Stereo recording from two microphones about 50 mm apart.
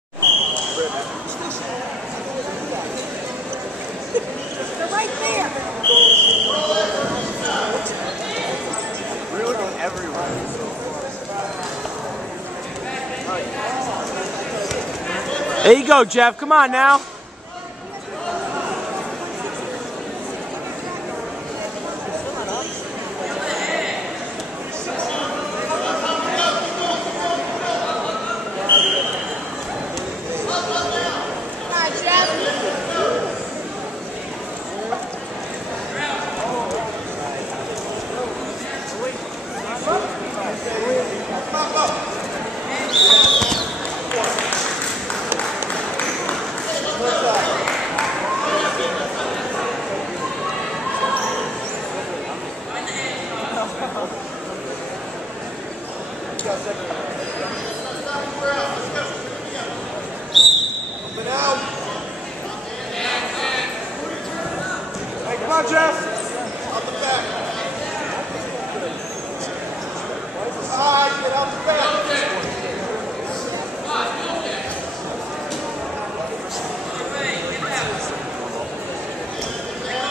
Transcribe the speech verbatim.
They're right there. We're going everywhere. There you go, Jeff. Come on now. Hey, come on, Jeff. Out the back. Side, get out the back.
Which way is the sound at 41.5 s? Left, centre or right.
Right.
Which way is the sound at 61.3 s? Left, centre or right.
Right.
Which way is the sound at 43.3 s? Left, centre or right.
Centre.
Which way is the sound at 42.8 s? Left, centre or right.
Centre.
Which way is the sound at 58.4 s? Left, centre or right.
Centre.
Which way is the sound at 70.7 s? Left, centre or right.
Right.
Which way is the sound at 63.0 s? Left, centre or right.
Centre.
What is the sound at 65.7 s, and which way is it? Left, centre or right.
Speech, right.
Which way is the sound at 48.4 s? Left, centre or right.
Centre.